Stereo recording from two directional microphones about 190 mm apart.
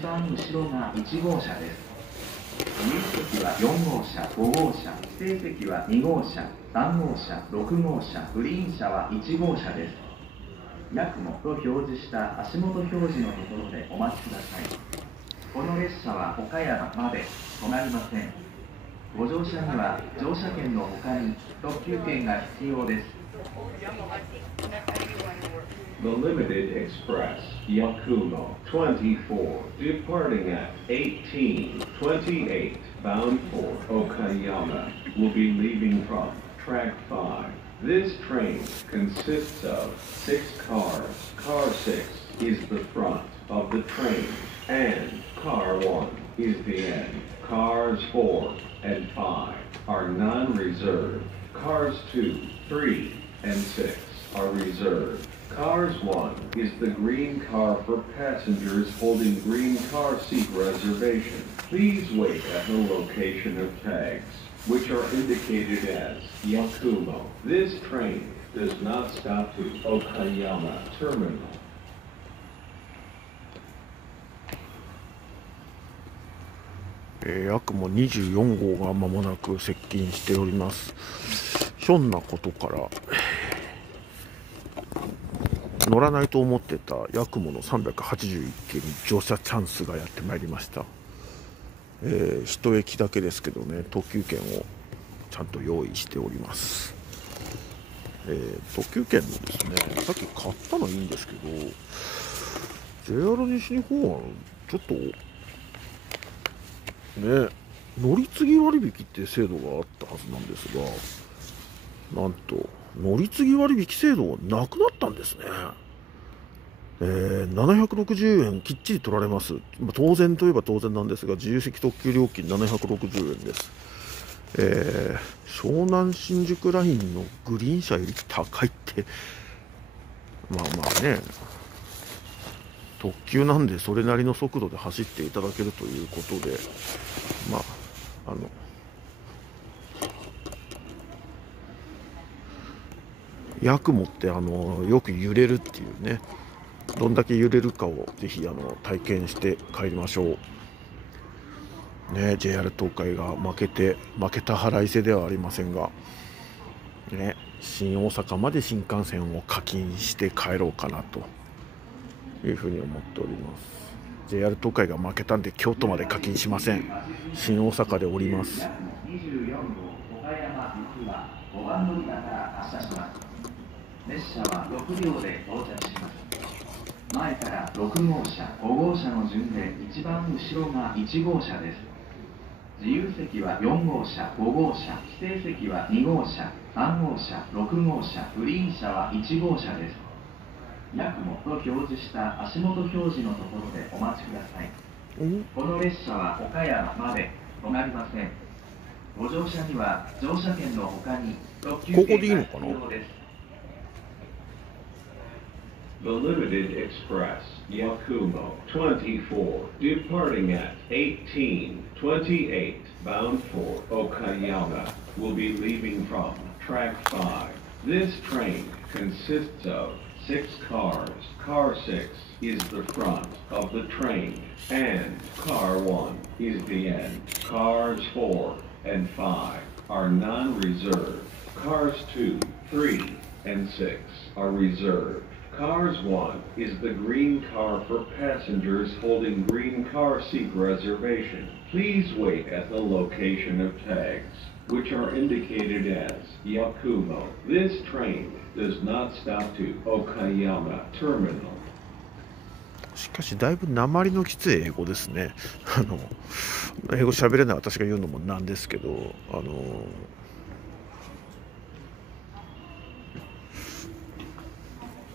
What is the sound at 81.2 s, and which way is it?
Wood, 10° right (ahead or behind).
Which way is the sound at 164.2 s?
20° left (ahead or behind).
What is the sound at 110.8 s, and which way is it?
Speech, 10° right (ahead or behind).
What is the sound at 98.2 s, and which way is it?
Speech, 5° right (ahead or behind).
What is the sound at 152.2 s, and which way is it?
Speech, 10° right (ahead or behind).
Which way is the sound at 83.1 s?
5° right (ahead or behind).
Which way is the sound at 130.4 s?
20° left (ahead or behind).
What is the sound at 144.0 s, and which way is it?
Speech, 5° left (ahead or behind).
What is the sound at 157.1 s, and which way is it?
Speech, 15° left (ahead or behind).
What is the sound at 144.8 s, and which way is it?
Speech, 10° left (ahead or behind).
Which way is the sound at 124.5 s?
10° right (ahead or behind).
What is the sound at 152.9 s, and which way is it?
Speech, 5° left (ahead or behind).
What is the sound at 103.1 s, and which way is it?
Speech, 15° right (ahead or behind).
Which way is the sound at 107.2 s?
15° right (ahead or behind).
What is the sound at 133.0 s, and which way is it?
Speech, centre (ahead or behind).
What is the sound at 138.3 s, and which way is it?
Speech, 5° right (ahead or behind).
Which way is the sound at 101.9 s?
10° right (ahead or behind).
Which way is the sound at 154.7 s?
5° right (ahead or behind).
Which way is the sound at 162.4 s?
10° left (ahead or behind).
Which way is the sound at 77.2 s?
10° left (ahead or behind).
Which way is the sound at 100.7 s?
15° right (ahead or behind).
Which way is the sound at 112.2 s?
10° right (ahead or behind).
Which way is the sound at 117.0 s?
5° right (ahead or behind).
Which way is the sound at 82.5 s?
20° right (ahead or behind).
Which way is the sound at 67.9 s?
15° right (ahead or behind).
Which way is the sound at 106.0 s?
35° right (ahead or behind).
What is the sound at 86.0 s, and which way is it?
Speech, centre (ahead or behind).